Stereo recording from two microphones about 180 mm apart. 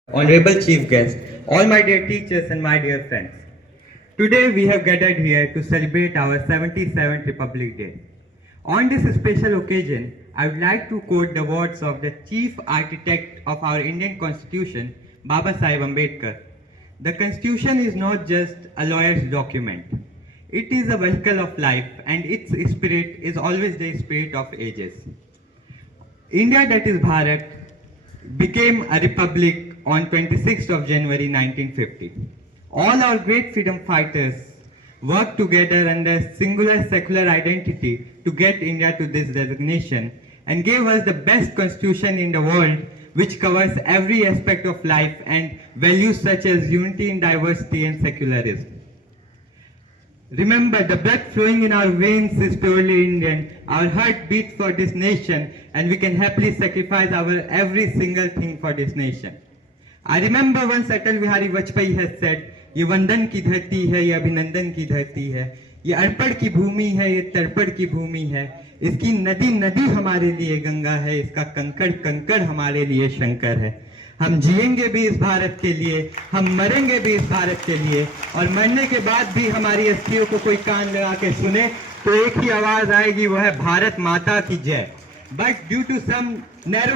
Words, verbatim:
Honorable Chief Guest, all my dear teachers and my dear friends. Today we have gathered here to celebrate our seventy-seventh Republic Day. On this special occasion, I would like to quote the words of the chief architect of our Indian Constitution, Baba Saheb Ambedkar. The Constitution is not just a lawyer's document. It is a vehicle of life, and its spirit is always the spirit of ages. India, that is Bharat, became a republic on twenty-sixth of January nineteen fifty. All our great freedom fighters worked together under singular secular identity to get India to this designation and gave us the best constitution in the world, which covers every aspect of life and values such as unity in diversity and secularism. Remember, the blood flowing in our veins is purely Indian. Our heart beats for this nation, and we can happily sacrifice our every single thing for this nation. I remember once Atal Bihari Vajpayee has said, "ये वंदन की धरती है, ये अभिनंदन की धरती है, ये अर्पण की भूमि है, ये तर्पण की भूमि है, इसकी नदी नदी हमारे लिए गंगा है, इसका कंकड़ कंकड़ हमारे लिए शंकर है। हम जिएंगे भी इस भारत के लिए, हम मरेंगे भी इस भारत के लिए, और मरने के बाद भी हमारी अस्थियों को कोई कान लगा के सुने तो एक ही आवाज आएगी, वो है भारत माता की जय। But due to some narrow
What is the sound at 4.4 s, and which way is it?
A man's voice, 20° right (ahead or behind).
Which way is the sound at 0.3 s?
35° left (ahead or behind).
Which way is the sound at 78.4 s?
25° right (ahead or behind).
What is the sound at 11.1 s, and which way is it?
A man's voice, 30° right (ahead or behind).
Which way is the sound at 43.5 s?
30° right (ahead or behind).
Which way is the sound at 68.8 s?
30° right (ahead or behind).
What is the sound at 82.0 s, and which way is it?
Speech, 15° right (ahead or behind).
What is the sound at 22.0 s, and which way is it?
A man's voice, 25° right (ahead or behind).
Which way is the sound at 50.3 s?
30° right (ahead or behind).